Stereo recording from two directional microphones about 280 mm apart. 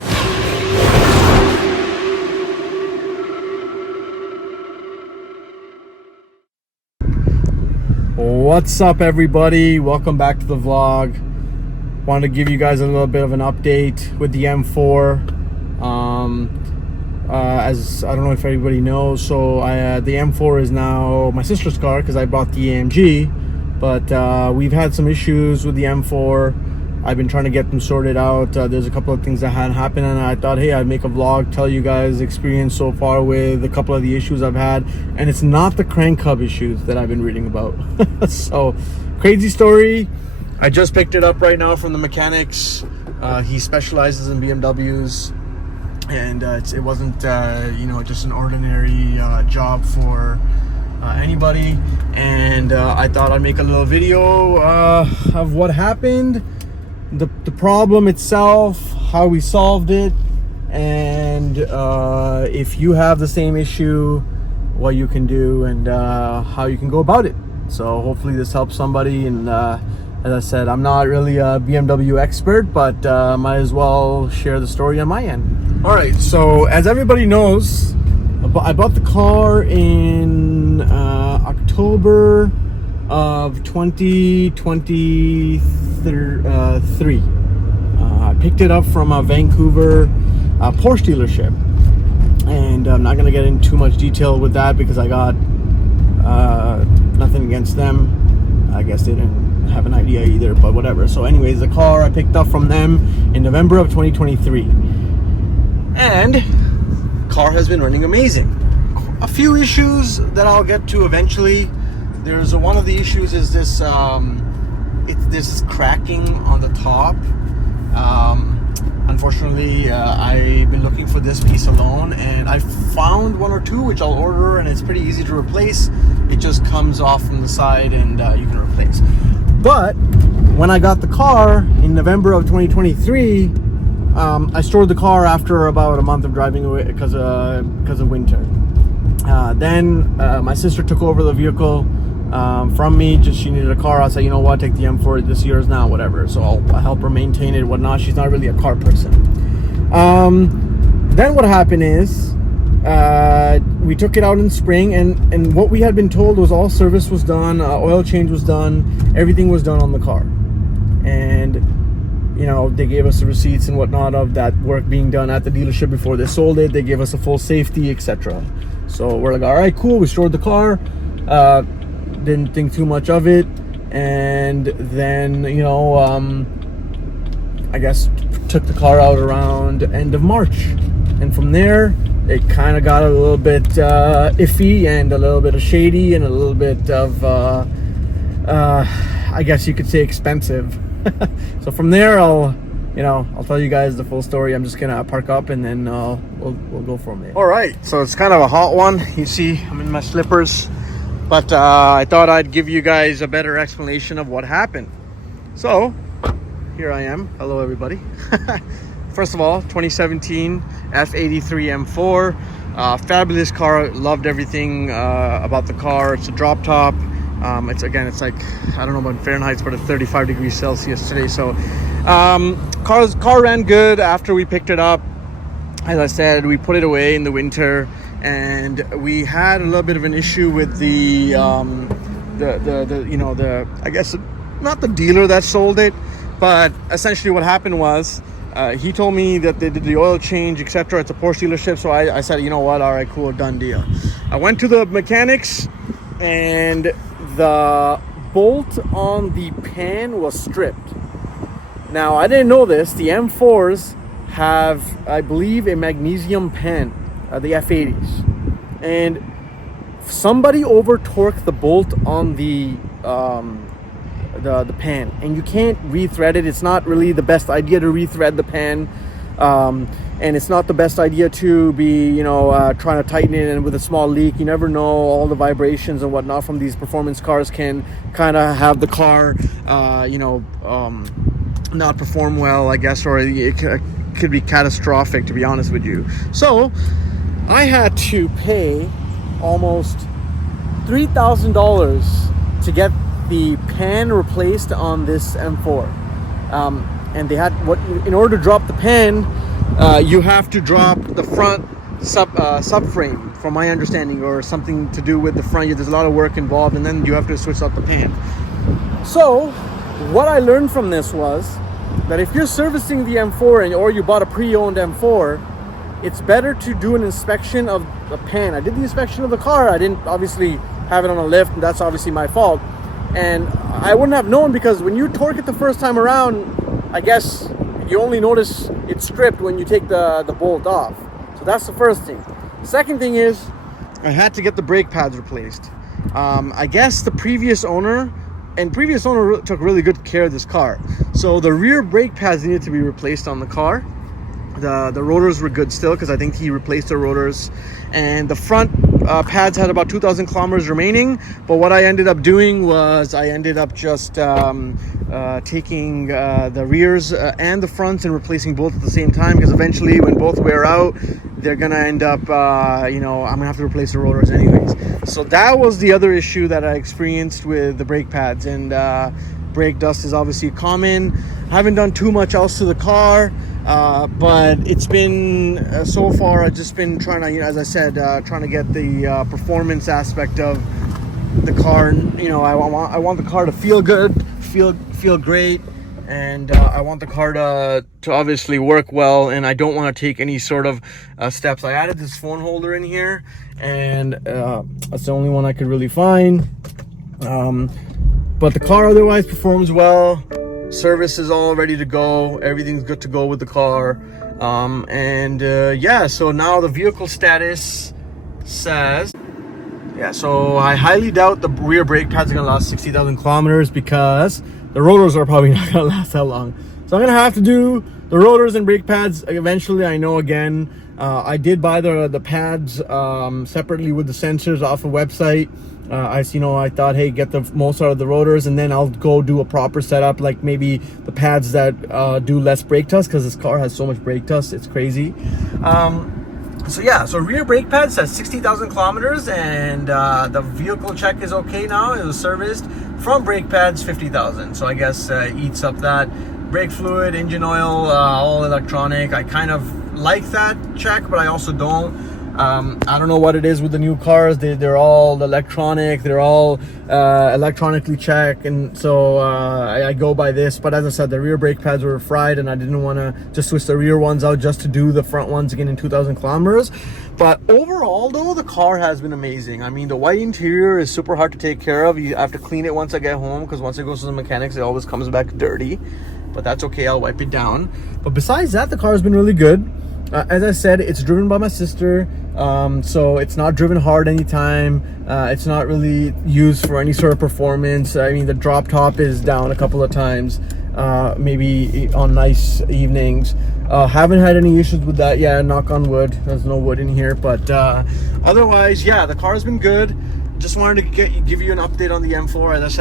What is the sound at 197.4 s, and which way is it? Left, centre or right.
Speech, centre.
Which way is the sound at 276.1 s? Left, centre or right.
Centre.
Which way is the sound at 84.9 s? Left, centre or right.
Left.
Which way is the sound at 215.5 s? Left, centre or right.
Centre.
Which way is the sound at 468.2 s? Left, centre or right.
Centre.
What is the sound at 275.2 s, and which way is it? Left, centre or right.
Speech, centre.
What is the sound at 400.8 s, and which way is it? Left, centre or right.
Speech, centre.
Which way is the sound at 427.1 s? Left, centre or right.
Centre.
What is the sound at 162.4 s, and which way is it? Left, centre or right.
Speech, centre.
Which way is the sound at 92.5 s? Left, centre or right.
Centre.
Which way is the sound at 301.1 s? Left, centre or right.
Centre.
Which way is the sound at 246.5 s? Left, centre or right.
Centre.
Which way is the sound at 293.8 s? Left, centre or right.
Centre.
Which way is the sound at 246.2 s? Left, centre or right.
Left.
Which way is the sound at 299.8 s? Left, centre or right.
Right.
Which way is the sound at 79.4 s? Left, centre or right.
Centre.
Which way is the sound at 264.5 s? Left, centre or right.
Centre.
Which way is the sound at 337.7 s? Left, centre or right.
Centre.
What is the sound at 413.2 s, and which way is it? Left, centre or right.
Speech, centre.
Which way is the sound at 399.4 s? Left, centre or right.
Centre.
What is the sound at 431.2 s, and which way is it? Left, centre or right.
Speech, centre.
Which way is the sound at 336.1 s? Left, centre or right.
Centre.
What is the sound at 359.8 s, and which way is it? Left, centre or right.
Speech, centre.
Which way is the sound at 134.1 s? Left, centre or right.
Centre.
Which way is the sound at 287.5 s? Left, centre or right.
Right.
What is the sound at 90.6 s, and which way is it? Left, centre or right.
Speech, centre.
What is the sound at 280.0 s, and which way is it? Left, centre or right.
Speech, centre.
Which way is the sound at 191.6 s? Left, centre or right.
Centre.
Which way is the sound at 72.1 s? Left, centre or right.
Centre.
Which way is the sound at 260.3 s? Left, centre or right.
Centre.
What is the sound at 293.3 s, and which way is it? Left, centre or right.
Speech, centre.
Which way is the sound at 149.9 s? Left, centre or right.
Centre.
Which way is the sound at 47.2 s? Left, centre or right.
Centre.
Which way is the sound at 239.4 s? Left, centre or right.
Centre.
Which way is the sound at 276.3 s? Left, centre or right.
Centre.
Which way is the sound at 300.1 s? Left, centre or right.
Right.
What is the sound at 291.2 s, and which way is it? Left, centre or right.
Speech, centre.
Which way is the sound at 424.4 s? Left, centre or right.
Centre.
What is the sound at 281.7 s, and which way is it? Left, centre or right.
Speech, centre.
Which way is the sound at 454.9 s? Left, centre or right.
Centre.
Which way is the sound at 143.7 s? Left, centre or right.
Centre.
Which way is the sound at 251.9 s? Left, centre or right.
Centre.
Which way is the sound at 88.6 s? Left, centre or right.
Centre.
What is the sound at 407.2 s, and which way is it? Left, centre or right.
Speech, centre.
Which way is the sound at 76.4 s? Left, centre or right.
Centre.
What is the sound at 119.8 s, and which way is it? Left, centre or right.
Music, centre.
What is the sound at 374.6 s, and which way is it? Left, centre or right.
Speech, right.